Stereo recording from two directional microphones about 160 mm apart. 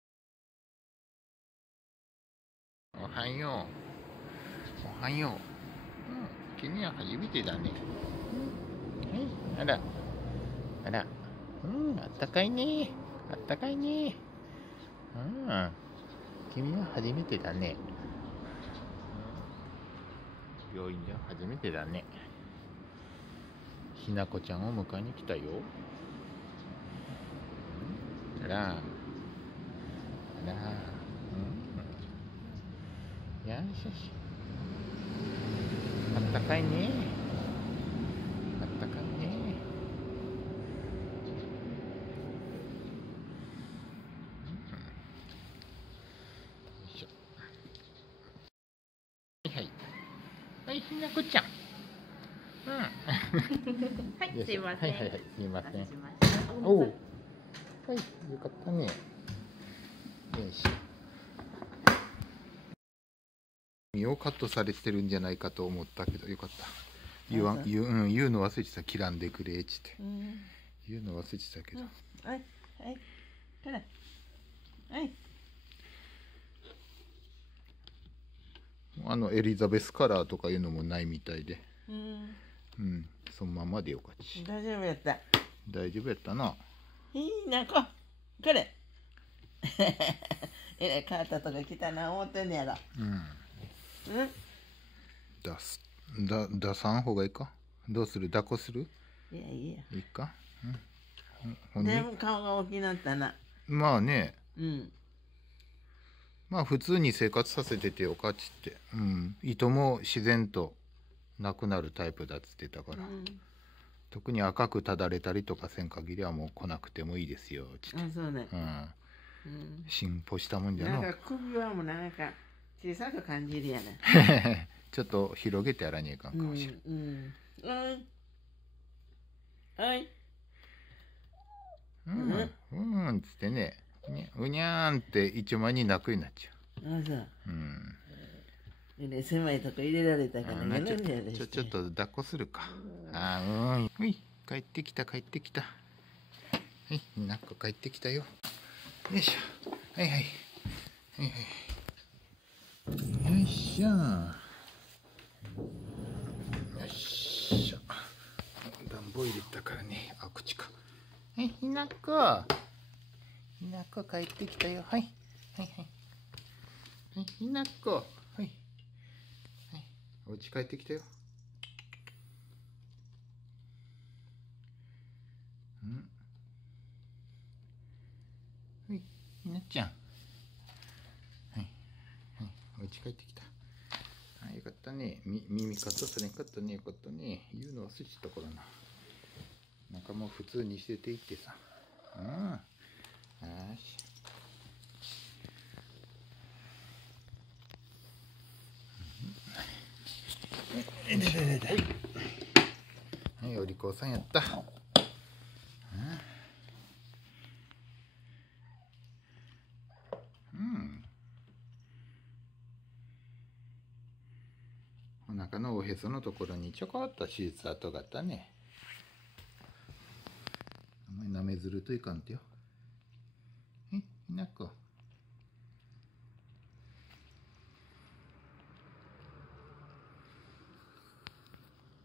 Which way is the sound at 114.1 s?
10° right (ahead or behind).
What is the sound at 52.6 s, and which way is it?
Speech, 15° left (ahead or behind).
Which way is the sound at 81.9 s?
20° left (ahead or behind).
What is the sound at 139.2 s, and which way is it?
Speech, 50° left (ahead or behind).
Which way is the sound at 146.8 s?
5° left (ahead or behind).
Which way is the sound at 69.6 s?
10° right (ahead or behind).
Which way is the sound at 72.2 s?
15° left (ahead or behind).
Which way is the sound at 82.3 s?
10° left (ahead or behind).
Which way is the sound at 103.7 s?
Centre (ahead or behind).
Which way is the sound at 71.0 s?
5° right (ahead or behind).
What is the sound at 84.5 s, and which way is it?
Speech, 20° left (ahead or behind).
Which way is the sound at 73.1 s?
Centre (ahead or behind).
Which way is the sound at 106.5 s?
Centre (ahead or behind).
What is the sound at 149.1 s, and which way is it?
Speech, 10° right (ahead or behind).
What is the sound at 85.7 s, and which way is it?
Speech, 5° left (ahead or behind).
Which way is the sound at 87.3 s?
30° left (ahead or behind).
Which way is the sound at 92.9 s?
5° left (ahead or behind).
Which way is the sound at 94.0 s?
35° left (ahead or behind).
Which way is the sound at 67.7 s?
Centre (ahead or behind).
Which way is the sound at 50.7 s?
5° left (ahead or behind).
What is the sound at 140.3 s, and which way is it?
Speech, 30° left (ahead or behind).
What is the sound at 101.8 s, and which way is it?
Speech, 25° left (ahead or behind).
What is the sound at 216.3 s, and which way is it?
Speech, centre (ahead or behind).